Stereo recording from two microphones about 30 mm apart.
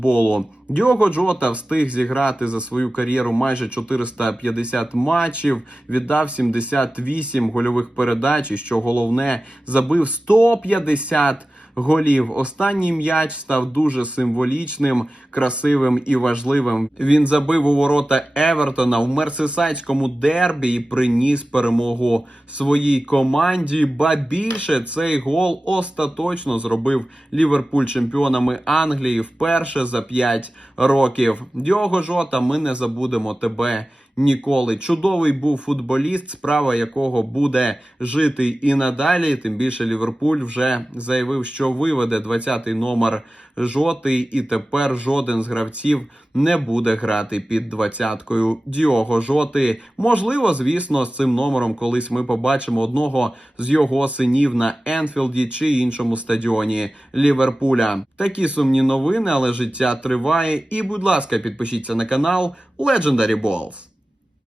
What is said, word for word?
футболу. Діого Джота встиг зіграти за свою кар'єру майже чотириста п'ятдесят матчів, віддав сімдесят вісім гольових передач і, що головне, забив сто п'ятдесят голів. Останній м'яч став дуже символічним, красивим і важливим. Він забив у ворота Евертона в мерсисайдському дербі і приніс перемогу своїй команді. Ба більше, цей гол остаточно зробив Ліверпуль чемпіонами Англії вперше за п'ять років. Діого Жота, ми не забудемо тебе ніколи. Чудовий був футболіст, справа якого буде жити і надалі. Тим більше Ліверпуль вже заявив, що виведе двадцятий номер Жоти, і тепер жоден з гравців не буде грати під двадцяткою Діого Жоти. Можливо, звісно, з цим номером колись ми побачимо одного з його синів на Енфілді чи іншому стадіоні Ліверпуля. Такі сумні новини, але життя триває. І, будь ласка, підпишіться на канал Legendary Balls.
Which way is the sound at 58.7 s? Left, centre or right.
Right.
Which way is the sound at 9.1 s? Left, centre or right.
Centre.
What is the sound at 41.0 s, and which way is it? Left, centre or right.
Speech, right.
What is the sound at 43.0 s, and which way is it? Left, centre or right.
Speech, right.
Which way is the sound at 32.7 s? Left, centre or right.
Right.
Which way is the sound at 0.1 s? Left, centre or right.
Right.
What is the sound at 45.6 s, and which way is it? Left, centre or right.
Speech, right.